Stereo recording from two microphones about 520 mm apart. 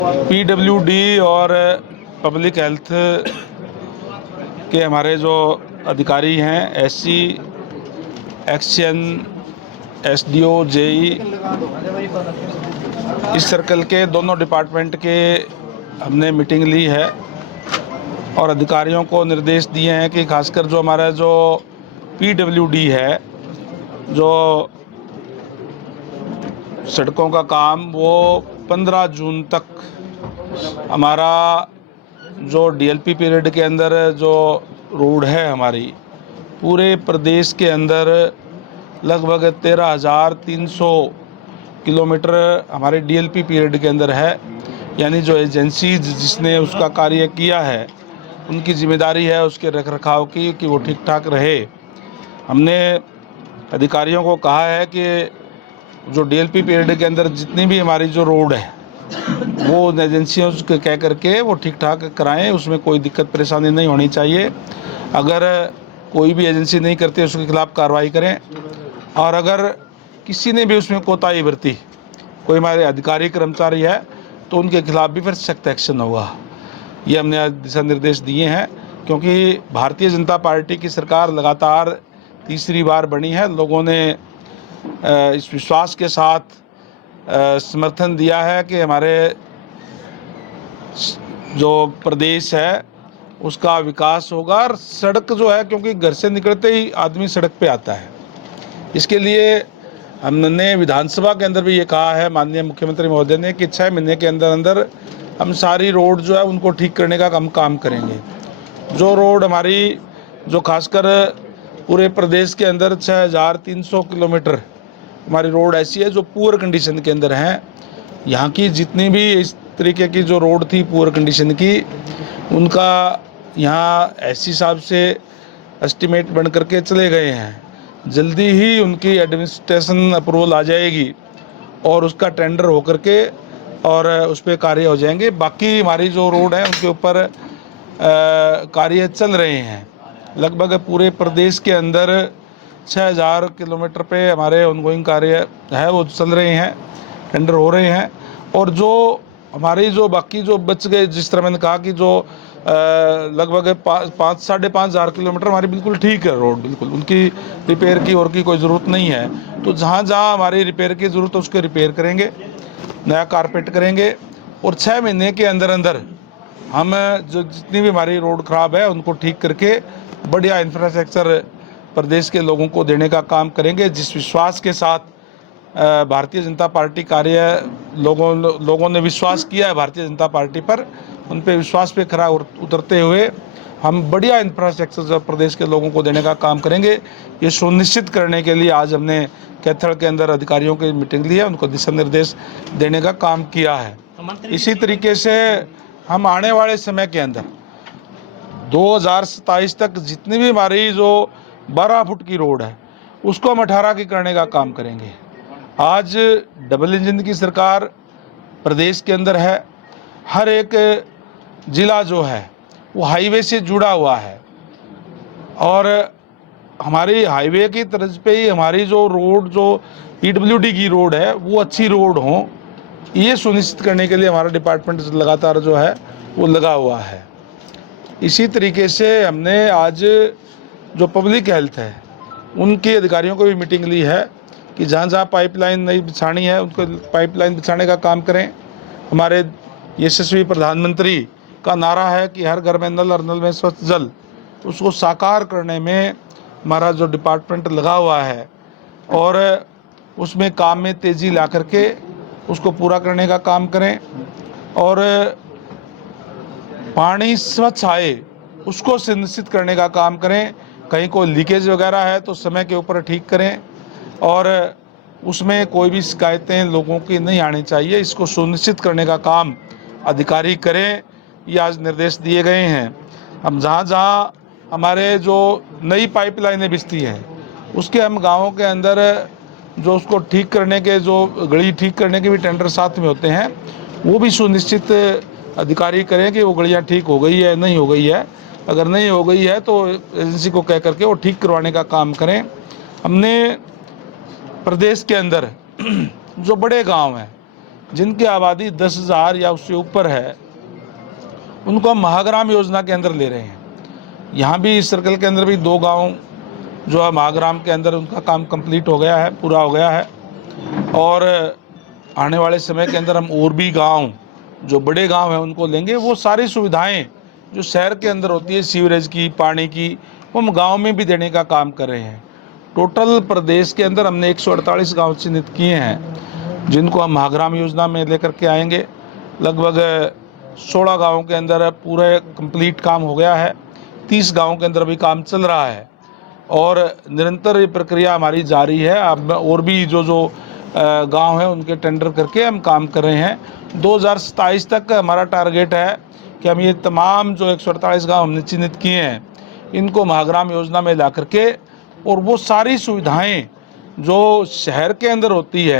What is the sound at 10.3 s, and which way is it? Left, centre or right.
Speech, left.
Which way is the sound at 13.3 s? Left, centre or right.
Left.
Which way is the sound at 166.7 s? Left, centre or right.
Left.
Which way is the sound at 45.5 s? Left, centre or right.
Left.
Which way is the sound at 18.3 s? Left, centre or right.
Left.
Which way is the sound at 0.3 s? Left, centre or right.
Left.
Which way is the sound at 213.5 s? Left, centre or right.
Left.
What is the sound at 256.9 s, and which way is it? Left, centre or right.
A man's voice, left.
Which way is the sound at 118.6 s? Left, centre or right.
Left.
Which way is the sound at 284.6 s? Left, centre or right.
Left.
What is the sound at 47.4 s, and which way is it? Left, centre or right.
A man's voice, left.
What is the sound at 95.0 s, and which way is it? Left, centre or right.
A man's voice, left.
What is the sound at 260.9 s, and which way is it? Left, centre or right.
Speech, left.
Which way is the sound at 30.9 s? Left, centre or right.
Left.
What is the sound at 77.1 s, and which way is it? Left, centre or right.
A man's voice, left.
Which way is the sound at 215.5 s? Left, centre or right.
Left.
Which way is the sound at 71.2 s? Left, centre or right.
Left.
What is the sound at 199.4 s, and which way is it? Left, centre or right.
A man's voice, left.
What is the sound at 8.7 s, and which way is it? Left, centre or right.
Speech, left.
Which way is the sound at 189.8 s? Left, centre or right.
Left.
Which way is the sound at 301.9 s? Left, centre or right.
Left.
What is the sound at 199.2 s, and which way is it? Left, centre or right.
Speech, left.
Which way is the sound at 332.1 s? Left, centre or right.
Left.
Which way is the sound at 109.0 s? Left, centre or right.
Left.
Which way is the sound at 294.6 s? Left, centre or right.
Left.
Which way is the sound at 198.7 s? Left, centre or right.
Left.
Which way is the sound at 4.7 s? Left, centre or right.
Left.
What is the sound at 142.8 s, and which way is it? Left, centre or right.
A man's voice, left.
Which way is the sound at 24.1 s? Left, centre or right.
Left.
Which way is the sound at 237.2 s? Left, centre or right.
Left.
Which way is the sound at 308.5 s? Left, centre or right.
Left.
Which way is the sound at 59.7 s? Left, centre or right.
Left.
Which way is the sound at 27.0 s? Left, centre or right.
Left.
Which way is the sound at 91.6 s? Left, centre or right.
Left.